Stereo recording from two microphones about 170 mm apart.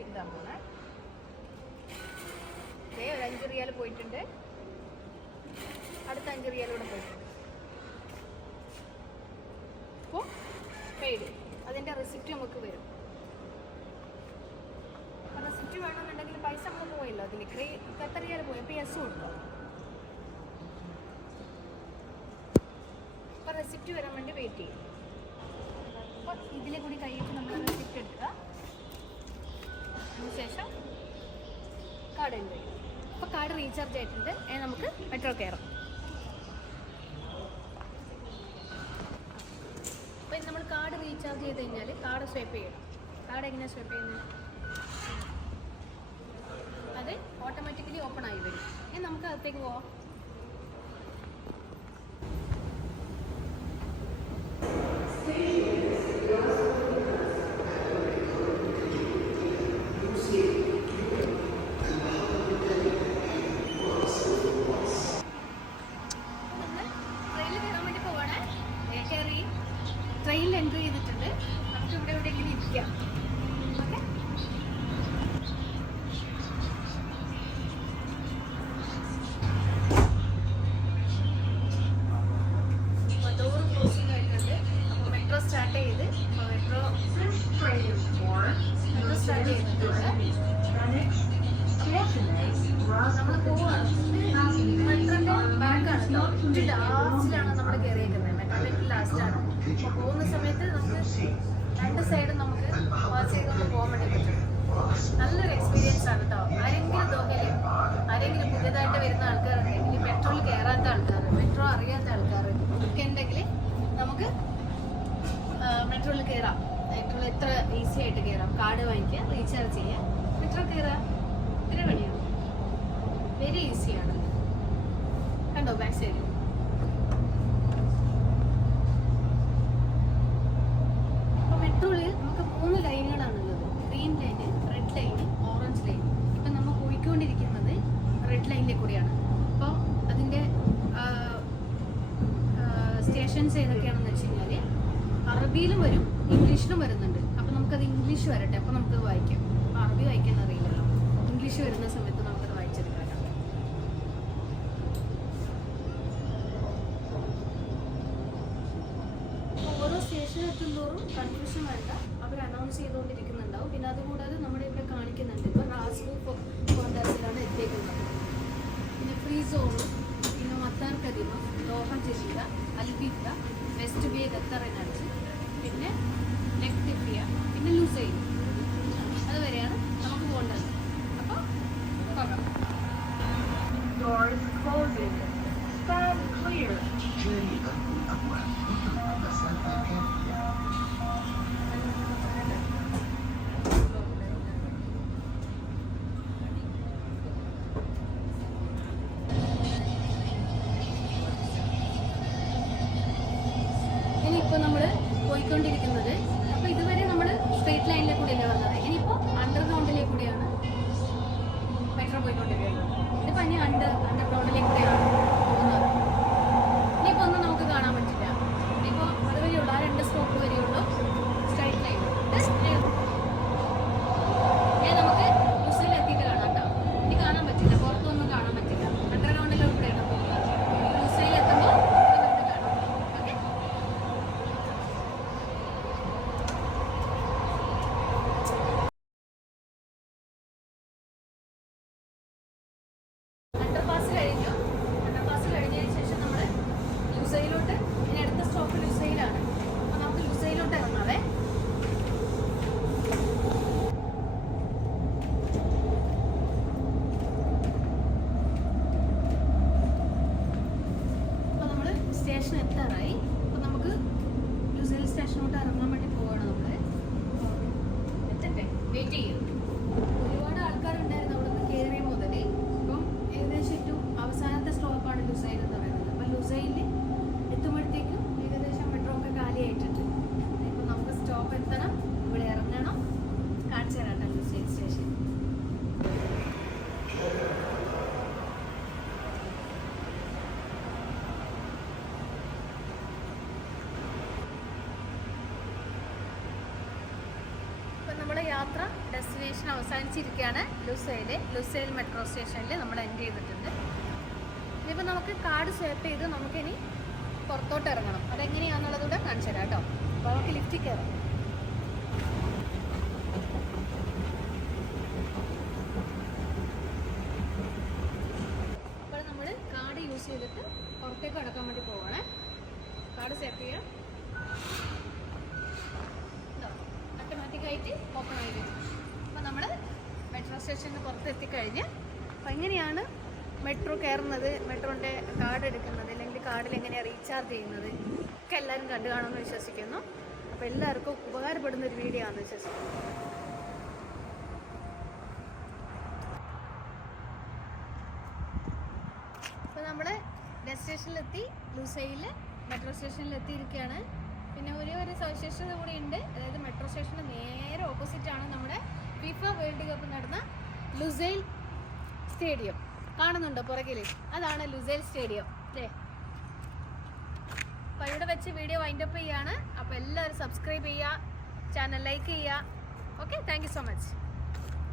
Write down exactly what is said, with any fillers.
ഇതാ പോണേ ഒരു അഞ്ച് റിയാൽ പോയിട്ടുണ്ട്. അടുത്ത അഞ്ച് റിയാലൂടെ പോയിട്ടുണ്ട്. അപ്പോൾ പെയ്ഡ് അതിൻ്റെ റെസിപ്റ്റ് നമുക്ക് വരും. റെസിപ്റ്റ് വേണമെന്നുണ്ടെങ്കിൽ പൈസ നമ്മൾ പോയല്ലോ അതിലേക്ക് പത്ത് റിയാൽ പോയി. അപ്പോൾ എസ് കൊടുക്കാം. അപ്പോൾ റെസിപ്റ്റ് വരാൻ വേണ്ടി വെയിറ്റ് ചെയ്യും. അപ്പോൾ ഇതിലെ കൂടി കൈയിട്ട് നമ്മൾ റെസിപ്റ്റ് എടുക്കുക. അതിനുശേഷം കാർഡ് എൻ്റർ ചെയ്യും. അപ്പോൾ കാർഡ് റീചാർജ് ആയിട്ടുണ്ട്. നമുക്ക് മെട്രോ കയറാം. അപ്പോൾ നമ്മൾ കാർഡ് റീചാർജ് ചെയ്ത് കഴിഞ്ഞാൽ കാർഡ് സ്വൈപ്പ് ചെയ്യണം. കാർഡ് എങ്ങനെയാണ് സ്വൈപ്പ് ചെയ്യുന്നത്? അത് ഓട്ടോമാറ്റിക്കലി ഓപ്പൺ ആയി വരും. ഇനി നമുക്ക് അകത്തേക്ക് പോവാം. ട്രെയിനിൽ എൻട്രി ചെയ്തിട്ടുണ്ട്. നമുക്ക് ഇവിടെ എവിടെയെങ്കിലും ഇരിക്കാം. ഓക്കെ, ഡോർ ക്ലോസിംഗ് ആയിട്ടുണ്ട്. അപ്പോൾ മെട്രോ സ്റ്റാർട്ട് ചെയ്ത് മെട്രോ മെട്രോ സ്റ്റാർട്ട് ചെയ്തിട്ടുണ്ട്. നമ്മൾ പോവാണ്. മെട്രോൻ്റെ ബാക്കാണ് കേട്ടോ. ഏറ്റവും ലാസ്റ്റിലാണ് നമ്മൾ കയറിയേക്കുന്നത്. മെട്രോൻ്റെ ഏറ്റവും ലാസ്റ്റാണ്. അപ്പോൾ പോകുന്ന സമയത്ത് നമുക്ക് രണ്ട് സൈഡും നമുക്ക് വാച്ച് ചെയ്തുകൊണ്ട് പോകാൻ വേണ്ടി പറ്റും. നല്ലൊരു എക്സ്പീരിയൻസ് ആണ് കേട്ടോ. ആരെങ്കിലും തോന്നിയാലും ആരെങ്കിലും പുതിയതായിട്ട് വരുന്ന ആൾക്കാരുണ്ടെങ്കിൽ, മെട്രോയിൽ കയറാത്ത ആൾക്കാർ, മെട്രോ അറിയാത്ത ആൾക്കാർ ഒക്കെ ഉണ്ടെങ്കിൽ നമുക്ക് മെട്രോയിൽ കയറാം. മെട്രോയിൽ എത്ര ഈസി ആയിട്ട് കയറാം. കാർഡ് വാങ്ങിക്കുക, റീചാർജ് ചെയ്യുക, മെട്രോ കയറാം. ഇത്ര പണിയാണ്. വെരി ഈസിയാണ്. കണ്ടോ ബാക്ക് സൈഡിൽ മെട്രോയിൽ നമുക്ക് മൂന്ന് ലൈനുകളാണുള്ളത്. Green line, red line, orange line. ഇപ്പം നമ്മൾ പോയിക്കൊണ്ടിരിക്കുന്നത് റെഡ് ലൈനിലെ കൂടിയാണ്. അപ്പോൾ അതിൻ്റെ സ്റ്റേഷൻസ് ഏതൊക്കെയാണെന്ന് വെച്ച് കഴിഞ്ഞാൽ അറബിയിലും വരും, ഇംഗ്ലീഷിലും വരുന്നുണ്ട്. അപ്പോൾ നമുക്കത് ഇംഗ്ലീഷ് വരട്ടെ. അപ്പോൾ നമുക്കത് വായിക്കാം. അപ്പോൾ അറബി വായിക്കാൻ അറിയില്ലല്ലോ. ഇംഗ്ലീഷ് വരുന്ന സമയത്ത് നമുക്കത് വായിച്ചെടുക്കാം. ഓരോ സ്റ്റേഷൻ എത്തുന്തോറും കൺഫ്യൂഷൻ വേണ്ട, അവർ അനൗൺസ് ചെയ്തുകൊണ്ടിരിക്കുന്നുണ്ടാവും. പിന്നെ അതുകൂടാതെ നമ്മുടെ ഇവിടെ കാണിക്കുന്നുണ്ട്. ഇപ്പോൾ റാസ്ബു കോണ്ടാസിലാണ് എത്തിയേക്കുന്നത്. പിന്നെ ഫ്രീ സോൺ, പിന്നെ Matar കദിമ, Doha Jazeera, അൽബിക്ക, west bay Qatar energy, പിന്നെ ലെക്തിഫിയ, പിന്നെ ലുസൈൻ. അതുവരെയാണ് നമുക്ക് പോകേണ്ടത്. അപ്പോൾ പോകാം. Doors closing. Stand clear. ഇനിയിപ്പോൾ നമ്മൾ പോയിക്കൊണ്ടിരിക്കുന്നത്, അപ്പോൾ ഇതുവരെ നമ്മൾ സ്ട്രേറ്റ് ലൈനിലെ കൂടിയല്ലേ വന്നത്, ഇനിയിപ്പോൾ അണ്ടർഗ്രൗണ്ടിലെ കൂടിയാണ് മെട്രോ പോയിക്കൊണ്ടിരിക്കുന്നത്. ഇതിപ്പോൾ ഇനി അണ്ടർ അണ്ടർഗ്രൗണ്ടിലെ കൂടെയാണ് പോകുന്നത്. ഇനിയിപ്പോൾ ഒന്നും നമുക്ക് കാണാൻ പറ്റില്ല. ഇനിയിപ്പോൾ അതുവരെയുള്ള ആ രണ്ട് സ്റ്റോപ്പ് വരെയുള്ളൂ സ്ട്രൈറ്റ് ലൈൻ. ഞാൻ നമുക്ക് ബസ്സിൽ എത്തിയിട്ട് കാണാം കേട്ടോ. ഇനി കാണാൻ പറ്റില്ല, പുറത്തൊന്നും കാണാൻ പറ്റില്ല. അണ്ടർഗ്രൗണ്ടിലെ കൂടെയാണ് പോകുന്നത്. ബസ്സിൽ എത്തുമ്പോൾ എത്താറായി. അപ്പോൾ നമുക്ക് ലുസൈൽ സ്റ്റേഷനോട്ട് ഇറങ്ങാൻ വേണ്ടി പോവാണ്. നമ്മൾ എത്തട്ടെ, വെയിറ്റ് ചെയ്യും. ഒരുപാട് ആൾക്കാരുണ്ടായിരുന്നു അവിടെ നിന്ന് കയറിയ മുതൽ. അപ്പം ഏകദേശം ഏറ്റവും അവസാനത്തെ സ്റ്റോപ്പാണ് ലുസൈൽ എന്ന് പറയുന്നത്. അപ്പം ലുസൈലിൽ എത്തുമ്പോഴത്തേക്കും ഏകദേശം മെട്രോ ഒക്കെ കാലിയായിട്ടുണ്ട്. ഇപ്പം നമുക്ക് സ്റ്റോപ്പ് എത്തണം, ഇവിടെ ഇറങ്ങണം. കാണിച്ചു തരാം കേട്ടോ ലുസൈൽ സ്റ്റേഷൻ. നമ്മുടെ യാത്ര ഡെസ്റ്റിനേഷൻ അവസാനിച്ചിരിക്കുകയാണ്. ലുസൈൽ ലുസൈൽ മെട്രോ സ്റ്റേഷനിൽ നമ്മൾ എൻഡ് ചെയ്തിട്ടുണ്ട്. ഇനിയിപ്പോൾ നമുക്ക് കാർഡ് സ്വൈപ്പ് ചെയ്ത് നമുക്കിനി പുറത്തോട്ട് ഇറങ്ങണം. അതെങ്ങനെയാണെന്നുള്ളതുകൂടെ കാണിച്ചു തരാം കേട്ടോ. അപ്പോൾ നമുക്ക് ലിഫ്റ്റിൽ കയറാം. അപ്പോൾ നമ്മൾ കാർഡ് യൂസ് ചെയ്തിട്ട് പുറത്തേക്ക് കടക്കാൻ വേണ്ടി പോവാണ്. കാർഡ് സ്വൈപ്പ് ചെയ്യാം. ഓട്ടോമാറ്റിക്കായിട്ട് ഓപ്പൺ ആയി വരും. അപ്പോൾ നമ്മൾ മെട്രോ സ്റ്റേഷന് പുറത്തെത്തിക്കഴിഞ്ഞ് അപ്പോൾ എങ്ങനെയാണ് മെട്രോ കയറുന്നത്, മെട്രോൻ്റെ കാർഡ് എടുക്കുന്നത്, അല്ലെങ്കിൽ കാർഡിൽ എങ്ങനെയാണ് റീചാർജ് ചെയ്യുന്നത് ഒക്കെ എല്ലാവരും കണ്ടു കാണുമെന്ന് വിശ്വസിക്കുന്നു. അപ്പോൾ എല്ലാവർക്കും ഉപകാരപ്പെടുന്ന ഒരു വീഡിയോ ആണെന്ന് വിശ്വസിക്കുന്നു. അപ്പോൾ നമ്മൾ ഡെസ്റ്റിനേഷനിലെത്തി, ലുസൈൽ മെട്രോ സ്റ്റേഷനിലെത്തിയിരിക്കുകയാണ്. പിന്നെ ഒരു ഒരു സവിശേഷത കൂടി ഉണ്ട്. അതായത് മെട്രോ സ്റ്റേഷൻ്റെ നേരെ ഓപ്പോസിറ്റാണ് നമ്മുടെ ഫിഫ വേൾഡ് കപ്പ് നടന്ന ലുസൈൽ സ്റ്റേഡിയം. കാണുന്നുണ്ടോ പുറകിൽ? അതാണ് ലുസൈൽ സ്റ്റേഡിയം അല്ലേ. അപ്പോൾ ഇവിടെ വെച്ച് വീഡിയോ വൈൻഡപ്പ് ചെയ്യാണ്. അപ്പോൾ എല്ലാവരും സബ്സ്ക്രൈബ് ചെയ്യുക, ചാനൽ ലൈക്ക് ചെയ്യുക. Okay, thank you so much.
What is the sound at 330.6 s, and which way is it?
Speech, 20° left (ahead or behind).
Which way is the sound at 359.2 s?
75° left (ahead or behind).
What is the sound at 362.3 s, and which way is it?
A woman's voice, 5° left (ahead or behind).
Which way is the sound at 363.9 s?
5° left (ahead or behind).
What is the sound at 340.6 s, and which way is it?
Speech, 15° left (ahead or behind).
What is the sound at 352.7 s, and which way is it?
A woman's voice, 5° left (ahead or behind).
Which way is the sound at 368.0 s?
Centre (ahead or behind).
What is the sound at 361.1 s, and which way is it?
Speech, 75° left (ahead or behind).